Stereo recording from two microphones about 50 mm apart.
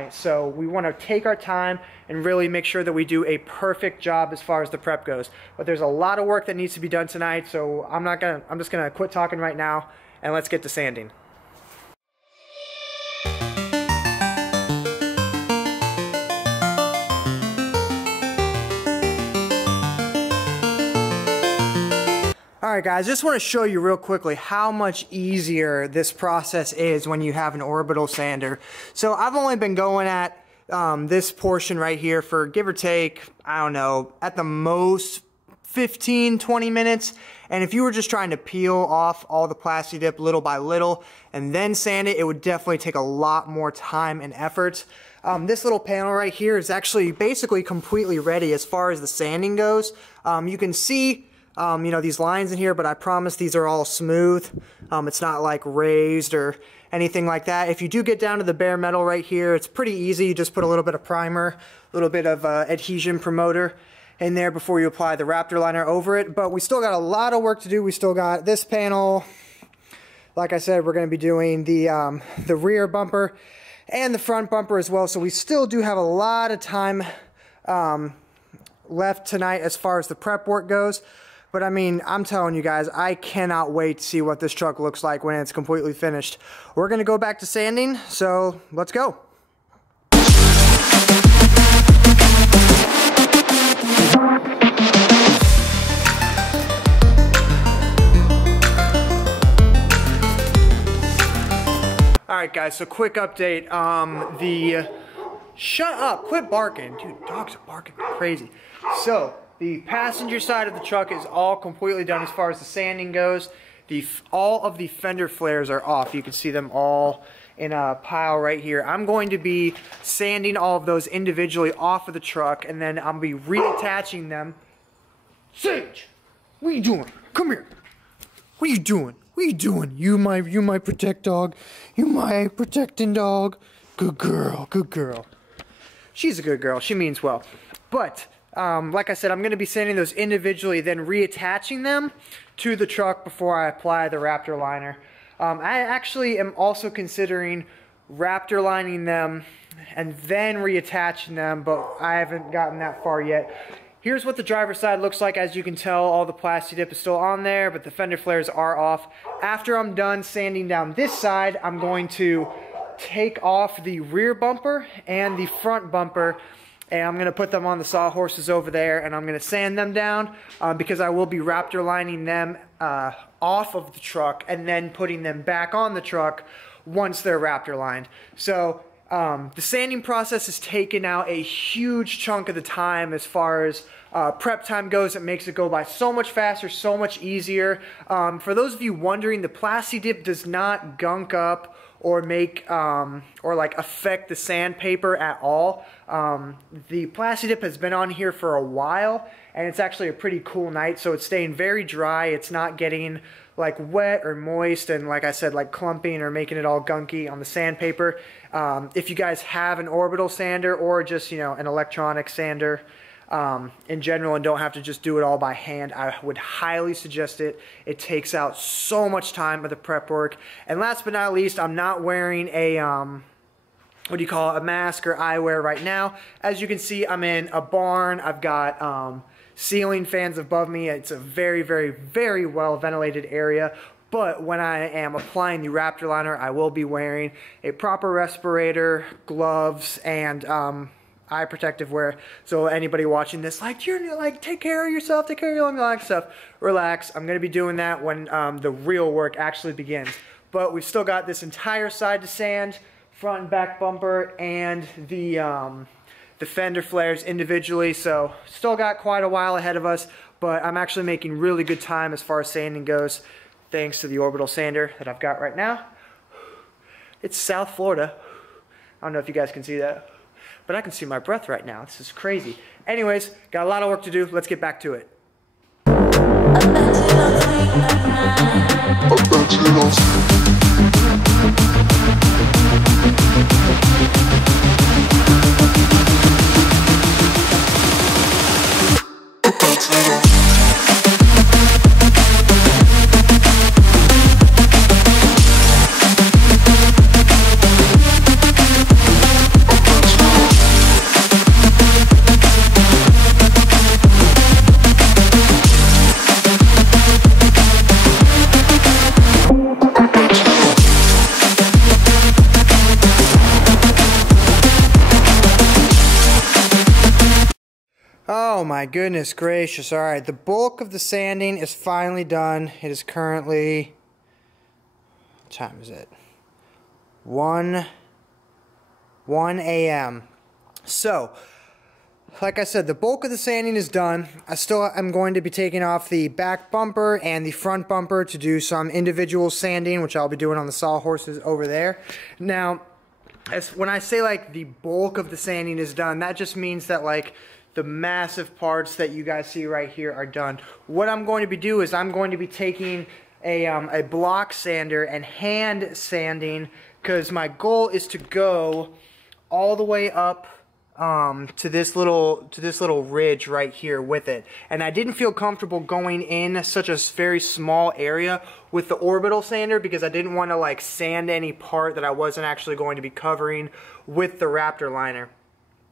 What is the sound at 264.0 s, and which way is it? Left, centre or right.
Speech, left.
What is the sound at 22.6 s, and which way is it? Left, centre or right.
Speech, centre.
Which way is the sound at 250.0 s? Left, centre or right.
Left.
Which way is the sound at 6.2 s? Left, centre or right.
Centre.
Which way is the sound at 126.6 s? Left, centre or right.
Right.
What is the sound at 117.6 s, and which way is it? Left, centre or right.
Speech, left.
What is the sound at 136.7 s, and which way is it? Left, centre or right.
Speech, centre.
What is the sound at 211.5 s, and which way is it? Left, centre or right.
Speech, centre.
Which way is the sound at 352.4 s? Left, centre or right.
Centre.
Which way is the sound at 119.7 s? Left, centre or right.
Centre.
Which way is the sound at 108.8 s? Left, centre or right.
Centre.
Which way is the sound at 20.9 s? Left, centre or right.
Centre.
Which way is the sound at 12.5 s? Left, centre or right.
Centre.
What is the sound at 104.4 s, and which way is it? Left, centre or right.
Speech, centre.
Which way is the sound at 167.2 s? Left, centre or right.
Right.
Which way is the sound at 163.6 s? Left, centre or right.
Right.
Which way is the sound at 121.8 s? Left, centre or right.
Centre.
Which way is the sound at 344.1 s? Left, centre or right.
Centre.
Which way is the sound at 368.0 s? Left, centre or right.
Centre.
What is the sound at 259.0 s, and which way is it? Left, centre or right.
Speech, centre.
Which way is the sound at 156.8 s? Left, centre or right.
Centre.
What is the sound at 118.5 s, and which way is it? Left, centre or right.
Speech, centre.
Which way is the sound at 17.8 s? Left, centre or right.
Centre.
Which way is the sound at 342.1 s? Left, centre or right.
Centre.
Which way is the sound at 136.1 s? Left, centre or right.
Centre.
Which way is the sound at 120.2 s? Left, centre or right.
Centre.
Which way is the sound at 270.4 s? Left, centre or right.
Centre.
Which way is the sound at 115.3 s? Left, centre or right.
Left.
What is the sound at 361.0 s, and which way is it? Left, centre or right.
Speech, left.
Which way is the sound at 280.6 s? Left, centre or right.
Centre.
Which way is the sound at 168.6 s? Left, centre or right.
Centre.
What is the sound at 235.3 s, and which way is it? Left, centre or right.
Speech, centre.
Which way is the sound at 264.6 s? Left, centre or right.
Centre.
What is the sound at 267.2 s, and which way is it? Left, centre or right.
Speech, centre.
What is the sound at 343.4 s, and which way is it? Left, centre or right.
Speech, left.